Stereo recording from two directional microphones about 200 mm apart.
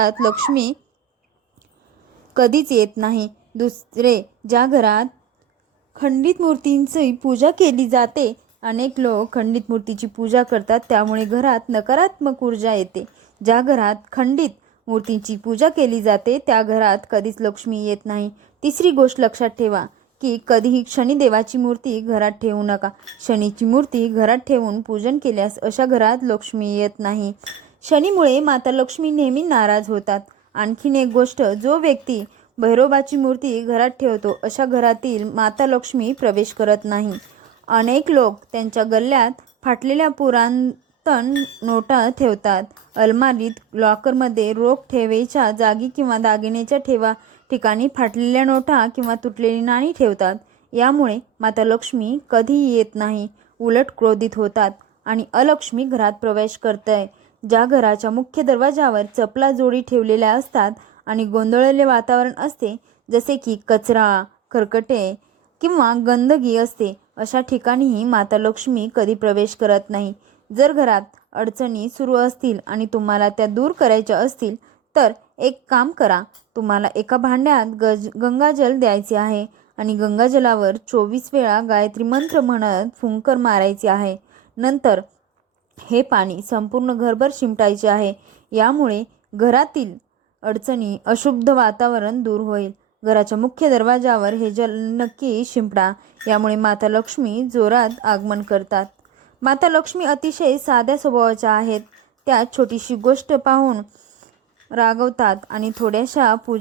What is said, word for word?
घरात लक्ष्मी कधीच येत नाही. दुसरे, ज्या घरात खंडित मूर्तींची पूजा केली जाते, अनेक लोक खंडित मूर्तीची पूजा करतात, त्यामुळे घरात नकारात्मक ऊर्जा येते. ज्या घरात खंडित मूर्तींची पूजा केली जाते त्या घरात कधीच लक्ष्मी येत नाही. तिसरी गोष्ट लक्षात ठेवा की कधीही शनिदेवाची मूर्ती घरात ठेवू नका. शनीची मूर्ती घरात ठेवून पूजन केल्यास अशा घरात लक्ष्मी येत नाही. शनीमुळे माता लक्ष्मी नेहमी नाराज होतात. आणखीन एक गोष्ट, जो व्यक्ती भैरोबाची मूर्ती घरात ठेवतो अशा घरातील माता लक्ष्मी प्रवेश करत नाही. अनेक लोक त्यांच्या गल्ल्यात फाटलेल्या पुरातन नोटा ठेवतात. अलमारीत, लॉकरमध्ये, रोख ठेवेच्या जागी किंवा दागिन्याच्या ठेवा ठिकाणी फाटलेल्या नोटा किंवा तुटलेली नाणी ठेवतात. यामुळे माता लक्ष्मी कधीही येत नाही, उलट क्रोधित होतात आणि अलक्ष्मी घरात प्रवेश करते. ज्या घराच्या मुख्य दरवाजावर चपला जोडी ठेवलेल्या असतात आणि गोंधळलेले वातावरण असते, जसे की कचरा, खरकटे किंवा गंदगी असते, अशा ठिकाणीही माता लक्ष्मी कधी प्रवेश करत नाही. जर घरात अडचणी सुरू असतील आणि तुम्हाला त्या दूर करायच्या असतील तर एक काम करा. तुम्हाला एका भांड्यात गज गंगाजल द्यायचे आहे आणि गंगाजलावर चोवीस वेळा गायत्री मंत्र म्हणत फुंकर मारायचे आहे. नंतर हे पाणी संपूर्ण घरभर शिंपटायचे आहे. यामुळे घरातील अडचणी, अशुद्ध वातावरण दूर होईल. घराच्या मुख्य दरवाजावर हे जल नक्की शिंपडा. यामुळे माता लक्ष्मी जोरात आगमन करतात. माता लक्ष्मी अतिशय साध्या स्वभावाच्या आहेत. त्या छोटीशी गोष्ट पाहून रागवतात आणि थोड्याशा पूजा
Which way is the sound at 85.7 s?
40° right (ahead or behind).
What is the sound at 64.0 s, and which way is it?
A woman's voice, 40° right (ahead or behind).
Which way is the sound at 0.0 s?
45° right (ahead or behind).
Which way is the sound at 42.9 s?
40° right (ahead or behind).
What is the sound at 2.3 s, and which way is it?
A woman's voice, 45° right (ahead or behind).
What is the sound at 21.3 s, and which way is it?
A woman's voice, 35° right (ahead or behind).